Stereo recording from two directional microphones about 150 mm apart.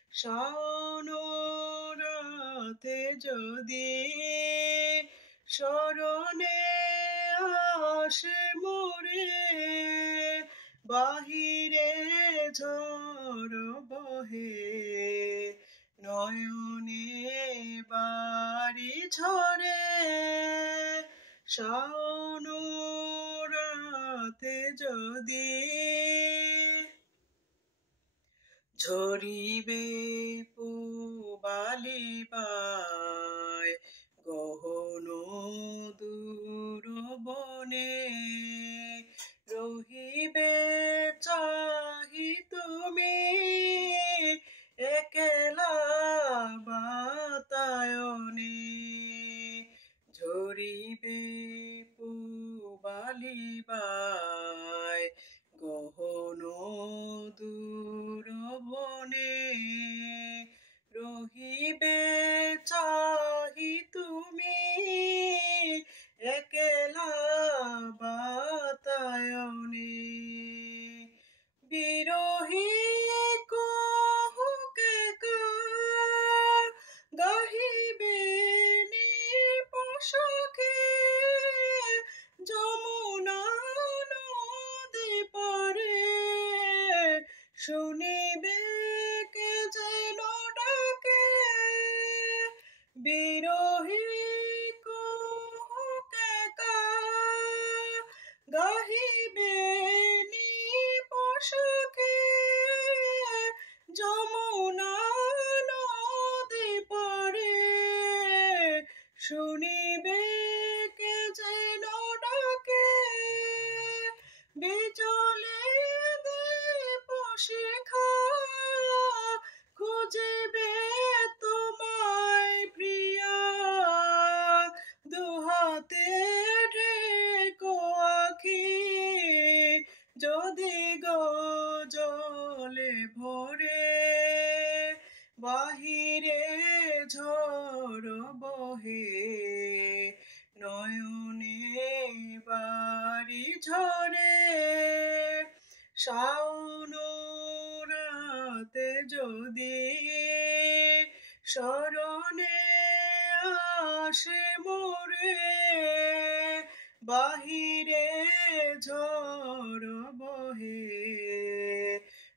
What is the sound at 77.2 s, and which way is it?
Female singing, 20° left (ahead or behind).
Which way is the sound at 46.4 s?
25° left (ahead or behind).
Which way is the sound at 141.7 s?
20° left (ahead or behind).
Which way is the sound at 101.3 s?
25° left (ahead or behind).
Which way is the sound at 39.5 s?
25° left (ahead or behind).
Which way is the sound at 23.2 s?
20° left (ahead or behind).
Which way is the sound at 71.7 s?
25° left (ahead or behind).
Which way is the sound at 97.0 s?
25° left (ahead or behind).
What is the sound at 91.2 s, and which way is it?
Music, 25° left (ahead or behind).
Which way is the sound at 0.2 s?
30° left (ahead or behind).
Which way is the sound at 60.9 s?
25° left (ahead or behind).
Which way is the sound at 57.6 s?
45° left (ahead or behind).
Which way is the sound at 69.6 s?
25° left (ahead or behind).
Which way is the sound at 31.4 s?
20° left (ahead or behind).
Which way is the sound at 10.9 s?
25° left (ahead or behind).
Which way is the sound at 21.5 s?
25° left (ahead or behind).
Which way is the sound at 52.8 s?
25° left (ahead or behind).